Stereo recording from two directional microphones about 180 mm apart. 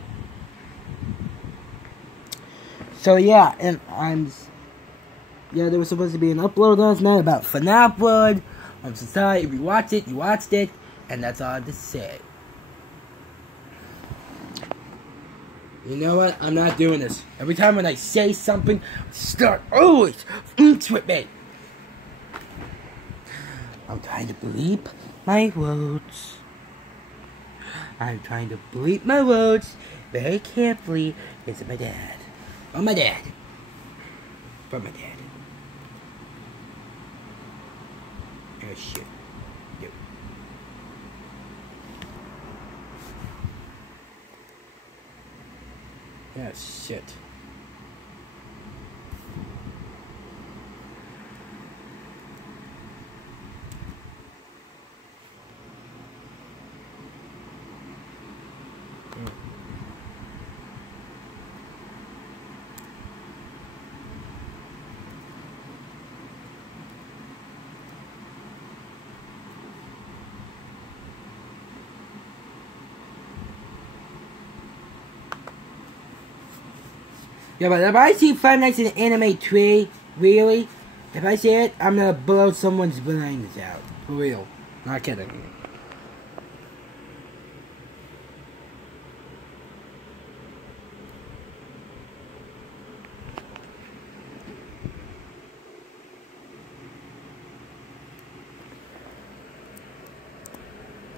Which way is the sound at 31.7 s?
25° right (ahead or behind).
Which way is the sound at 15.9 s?
55° right (ahead or behind).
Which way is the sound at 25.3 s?
10° right (ahead or behind).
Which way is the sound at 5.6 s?
25° left (ahead or behind).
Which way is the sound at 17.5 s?
30° right (ahead or behind).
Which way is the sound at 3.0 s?
25° left (ahead or behind).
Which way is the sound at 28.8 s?
20° right (ahead or behind).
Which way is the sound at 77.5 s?
15° right (ahead or behind).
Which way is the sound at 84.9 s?
15° right (ahead or behind).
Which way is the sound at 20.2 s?
20° right (ahead or behind).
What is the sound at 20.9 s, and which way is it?
Speech, 35° right (ahead or behind).